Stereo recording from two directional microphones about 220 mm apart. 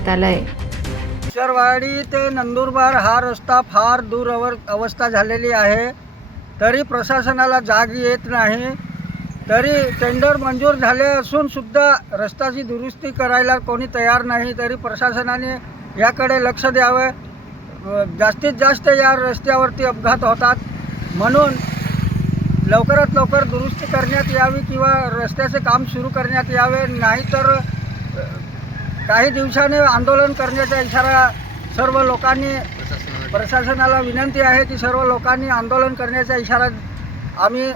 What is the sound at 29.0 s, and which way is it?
Speech, 10° right (ahead or behind).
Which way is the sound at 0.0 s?
15° right (ahead or behind).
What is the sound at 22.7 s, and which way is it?
Speech, 10° right (ahead or behind).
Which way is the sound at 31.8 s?
10° right (ahead or behind).